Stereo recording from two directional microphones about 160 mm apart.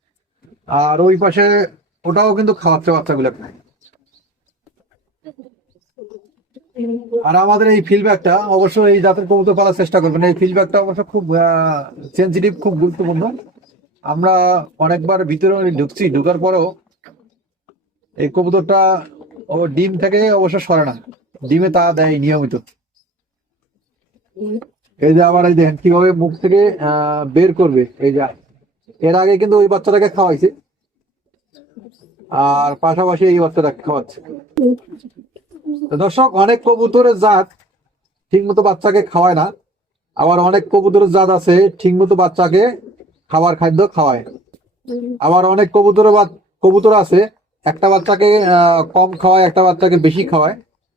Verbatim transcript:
আর ওই পাশে ওটাও কিন্তু খাওয়াচ্ছে বাচ্চাগুলোকে। আর আমাদের এই ফিডব্যাকটা অবশ্যই এই জাতের কবুতর পালার চেষ্টা করবেন। এই ফিডব্যাকটা অবশ্য খুব সেন্সিটিভ, খুব গুরুত্বপূর্ণ। আমরা অনেকবার ভিতরে ঢুকছি, ঢুকার পরেও এই কবুতরটা ও ডিম থেকে অবশ্য সরে না, ডিমে তা দেয় নিয়মিত। এই যে আবার এই দেখেন কিভাবে মুখ থেকে আহ বের করবে। এই যে এর আগে কিন্তু ওই বাচ্চাটাকে খাওয়াইছে, আর পাশাপাশি এই বাচ্চাটাকে খাওয়াচ্ছে। দর্শক, অনেক কবুতরের জাত ঠিক মতো বাচ্চাকে খাওয়ায় না, আবার অনেক কবুতরের জাত আছে ঠিক মতো বাচ্চাকে খাবার খাদ্য খাওয়ায়। আবার অনেক কবুতর কবুতর আছে একটা বাচ্চাকে কম খাওয়ায়, একটা বাচ্চাকে বেশি খাওয়ায়।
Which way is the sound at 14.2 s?
70° right (ahead or behind).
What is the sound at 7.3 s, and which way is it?
A man's voice, 90° right.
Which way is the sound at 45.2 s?
35° right (ahead or behind).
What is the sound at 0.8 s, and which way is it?
Speech, 45° right (ahead or behind).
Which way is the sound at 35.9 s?
35° right (ahead or behind).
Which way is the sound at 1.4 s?
90° right.